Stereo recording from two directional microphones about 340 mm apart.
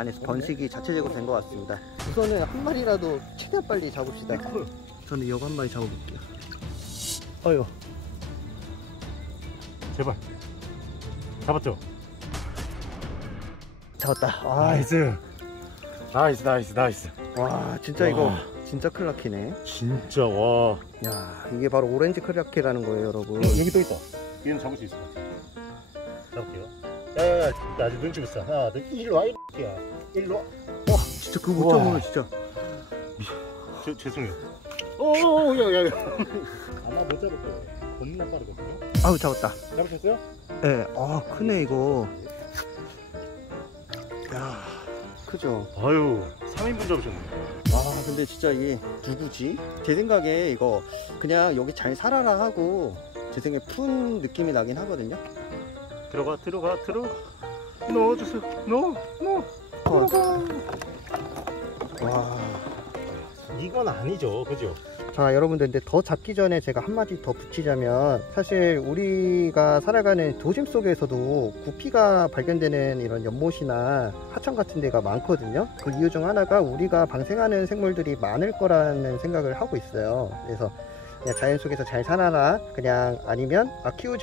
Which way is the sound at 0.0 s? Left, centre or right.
Centre.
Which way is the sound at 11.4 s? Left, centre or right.
Left.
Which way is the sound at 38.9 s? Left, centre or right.
Centre.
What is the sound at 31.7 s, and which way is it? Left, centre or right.
Speech, centre.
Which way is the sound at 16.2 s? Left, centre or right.
Centre.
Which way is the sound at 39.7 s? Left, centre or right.
Left.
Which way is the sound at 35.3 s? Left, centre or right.
Centre.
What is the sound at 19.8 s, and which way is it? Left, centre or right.
Speech, right.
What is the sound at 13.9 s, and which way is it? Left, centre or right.
Speech, left.